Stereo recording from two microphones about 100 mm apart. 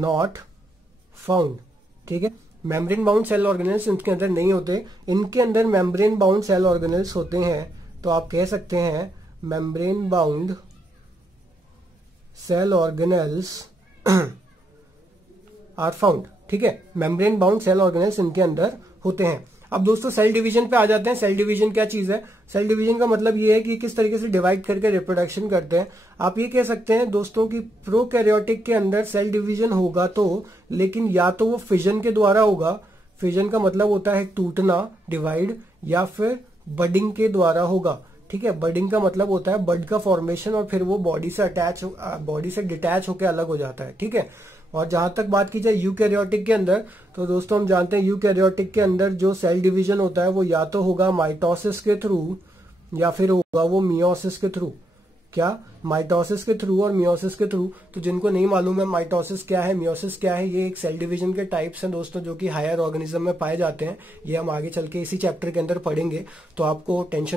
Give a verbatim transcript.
Not found, ठीक है। Membrane bound cell organelles इनके अंदर नहीं होते, इनके अंदर मेम्ब्रेन बाउंड सेल ऑर्गेनेल्स होते हैं। तो आप कह सकते हैं membrane bound cell organelles are found, ठीक है। मेम्ब्रेन बाउंड सेल ऑर्गेनेल्स इनके अंदर होते हैं। अब दोस्तों सेल डिवीजन पे आ जाते हैं। सेल डिवीजन क्या चीज है? सेल डिवीजन का मतलब ये है कि किस तरीके से डिवाइड करके रिप्रोडक्शन करते हैं। आप ये कह सकते हैं दोस्तों कि प्रोकैरियोटिक के अंदर सेल डिवीजन होगा तो, लेकिन या तो वो फिजन के द्वारा होगा, फिजन का मतलब होता है टूटना, डिवाइड, या फिर बडिंग के द्वारा होगा, ठीक है। बडिंग का मतलब होता है बड का फॉर्मेशन और फिर वो बॉडी से अटैच बॉडी से डिटैच होकर अलग हो जाता है, ठीक है। और जहां तक बात की जाए यूकैरियोटिक के अंदर, तो दोस्तों हम जानते हैं यूकैरियोटिक के अंदर जो सेल डिवीजन होता है वो या तो होगा माइटोसिस के थ्रू या फिर होगा वो मियोसिस के थ्रू। क्या? माइटोसिस के थ्रू और मियोसिस के थ्रू। तो जिनको नहीं मालूम है माइटोसिस क्या है, मियोसिस क्या है, ये एक सेल डिवीजन के टाइप्स हैं दोस्तों जो कि हायर ऑर्गेनिज्म में पाए जाते हैं। ये हम आगे चल के इसी चैप्टर के अंदर पढ़ेंगे, तो आपको टेंशन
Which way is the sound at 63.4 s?
15° right (ahead or behind).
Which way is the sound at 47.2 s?
25° right (ahead or behind).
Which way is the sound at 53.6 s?
55° right (ahead or behind).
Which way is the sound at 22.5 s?
25° right (ahead or behind).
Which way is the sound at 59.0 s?
25° right (ahead or behind).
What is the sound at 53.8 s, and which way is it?
Speech, 35° right (ahead or behind).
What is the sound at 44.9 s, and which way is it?
Speech, 30° right (ahead or behind).